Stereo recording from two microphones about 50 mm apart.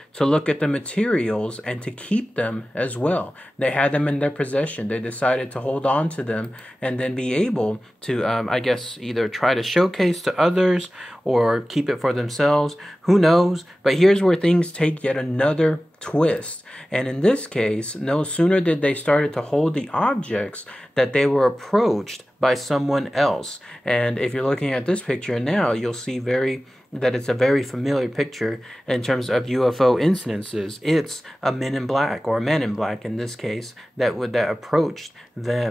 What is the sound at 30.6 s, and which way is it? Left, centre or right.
Speech, centre.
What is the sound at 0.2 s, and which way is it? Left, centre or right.
Speech, centre.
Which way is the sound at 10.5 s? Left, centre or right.
Centre.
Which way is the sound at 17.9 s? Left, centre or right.
Left.